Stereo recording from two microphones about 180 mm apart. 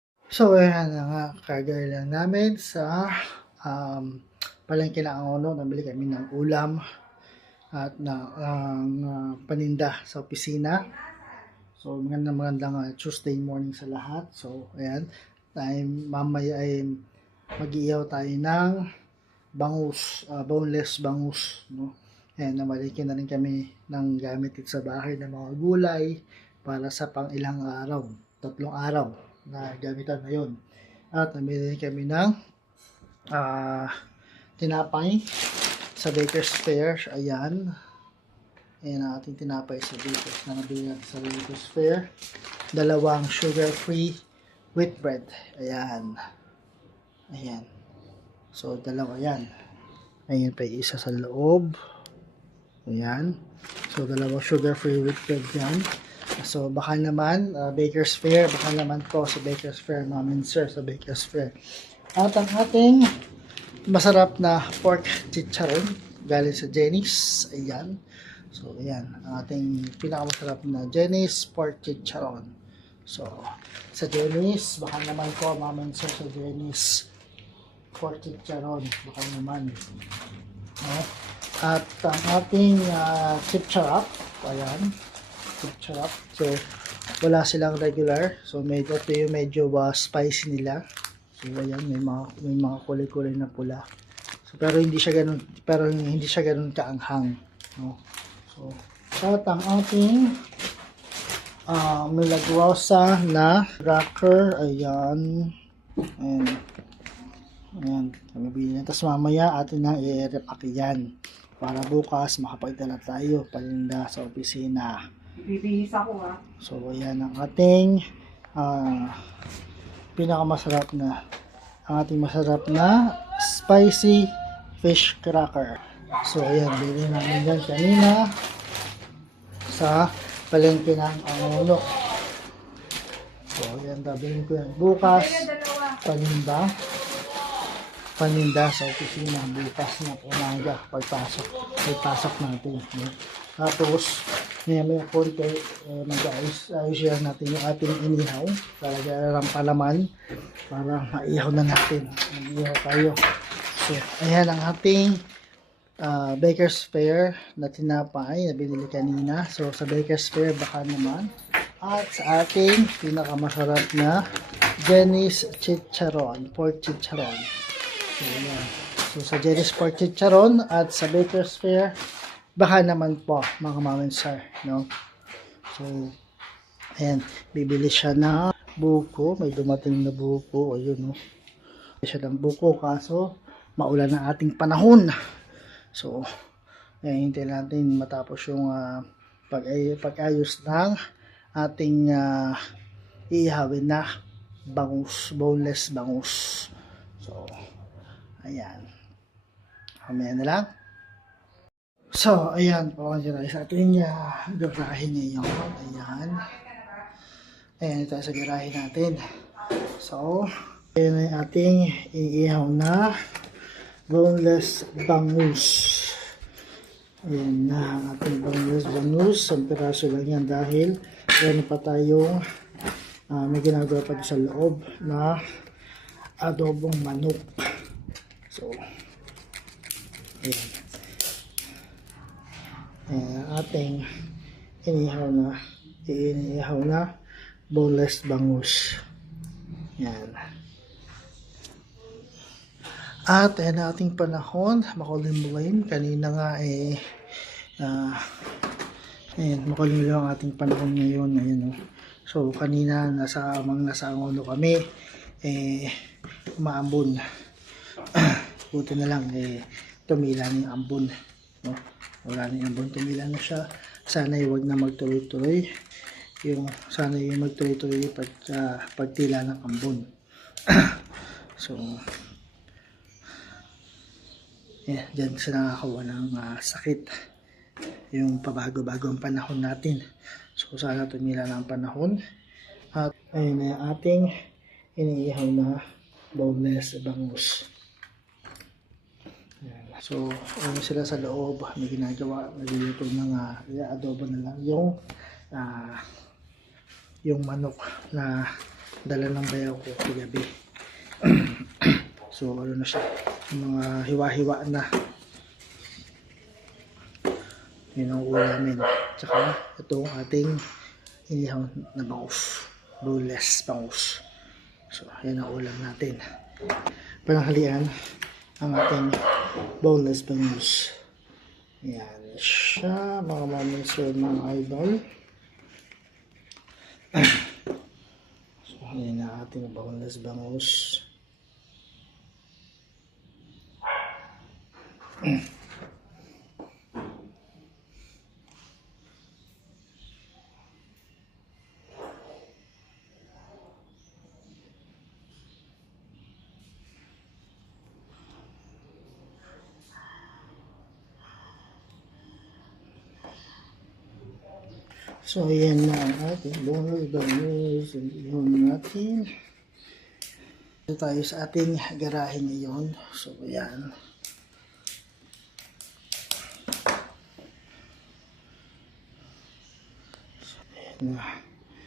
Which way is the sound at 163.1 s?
5° left (ahead or behind).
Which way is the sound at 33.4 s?
5° left (ahead or behind).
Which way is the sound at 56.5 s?
5° right (ahead or behind).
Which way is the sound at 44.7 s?
Centre (ahead or behind).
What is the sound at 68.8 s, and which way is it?
Speech, centre (ahead or behind).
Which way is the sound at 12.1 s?
5° right (ahead or behind).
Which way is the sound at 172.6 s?
Centre (ahead or behind).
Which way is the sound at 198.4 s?
Centre (ahead or behind).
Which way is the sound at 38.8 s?
Centre (ahead or behind).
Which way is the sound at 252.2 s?
Centre (ahead or behind).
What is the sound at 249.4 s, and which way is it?
Speech, 10° right (ahead or behind).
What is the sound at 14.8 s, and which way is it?
Speech, 5° right (ahead or behind).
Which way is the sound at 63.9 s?
Centre (ahead or behind).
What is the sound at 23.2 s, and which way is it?
Speech, 5° right (ahead or behind).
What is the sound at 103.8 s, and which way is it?
Speech, 10° right (ahead or behind).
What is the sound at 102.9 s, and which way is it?
Speech, 10° left (ahead or behind).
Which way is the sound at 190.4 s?
Centre (ahead or behind).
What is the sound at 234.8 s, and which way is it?
Speech, 10° right (ahead or behind).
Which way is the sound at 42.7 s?
Centre (ahead or behind).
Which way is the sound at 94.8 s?
5° left (ahead or behind).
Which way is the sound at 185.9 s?
5° left (ahead or behind).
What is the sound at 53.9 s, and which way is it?
Speech, centre (ahead or behind).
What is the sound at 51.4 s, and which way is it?
Speech, 30° left (ahead or behind).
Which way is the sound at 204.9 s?
5° right (ahead or behind).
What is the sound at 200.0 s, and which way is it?
Speech, 5° right (ahead or behind).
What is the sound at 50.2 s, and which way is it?
Speech, 20° left (ahead or behind).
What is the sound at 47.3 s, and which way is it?
Speech, centre (ahead or behind).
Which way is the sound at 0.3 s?
Centre (ahead or behind).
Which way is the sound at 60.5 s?
5° left (ahead or behind).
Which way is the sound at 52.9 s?
20° left (ahead or behind).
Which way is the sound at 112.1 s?
10° right (ahead or behind).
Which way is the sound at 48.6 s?
Centre (ahead or behind).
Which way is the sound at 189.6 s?
20° right (ahead or behind).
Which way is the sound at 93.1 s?
5° left (ahead or behind).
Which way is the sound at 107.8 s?
10° right (ahead or behind).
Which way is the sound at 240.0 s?
5° right (ahead or behind).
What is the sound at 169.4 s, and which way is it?
Speech, 5° right (ahead or behind).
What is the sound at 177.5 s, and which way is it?
Speech, centre (ahead or behind).